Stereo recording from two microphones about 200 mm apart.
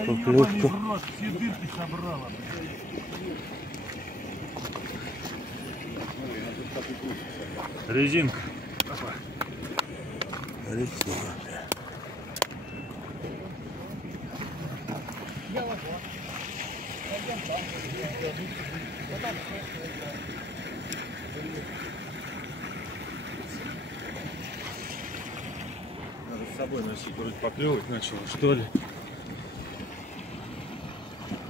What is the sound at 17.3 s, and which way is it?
Speech, 45° right (ahead or behind).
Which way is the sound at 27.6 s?
60° left (ahead or behind).